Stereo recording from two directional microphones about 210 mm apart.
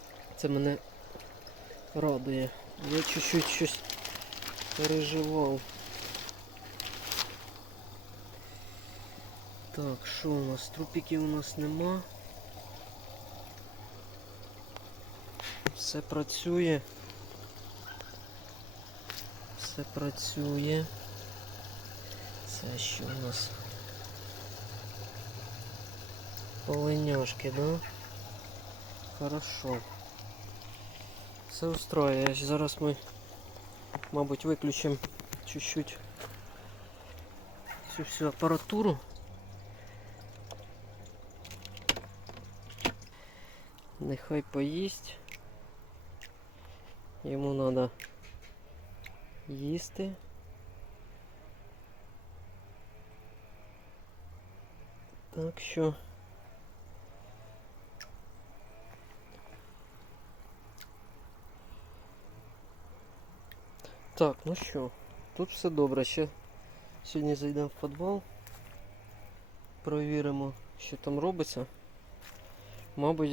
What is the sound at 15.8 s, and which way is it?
Speech, 5° left (ahead or behind).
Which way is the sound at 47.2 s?
Centre (ahead or behind).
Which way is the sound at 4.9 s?
35° right (ahead or behind).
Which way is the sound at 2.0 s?
35° right (ahead or behind).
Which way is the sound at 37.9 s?
10° left (ahead or behind).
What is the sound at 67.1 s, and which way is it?
Speech, 30° right (ahead or behind).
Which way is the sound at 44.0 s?
5° left (ahead or behind).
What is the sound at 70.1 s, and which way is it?
Speech, 30° right (ahead or behind).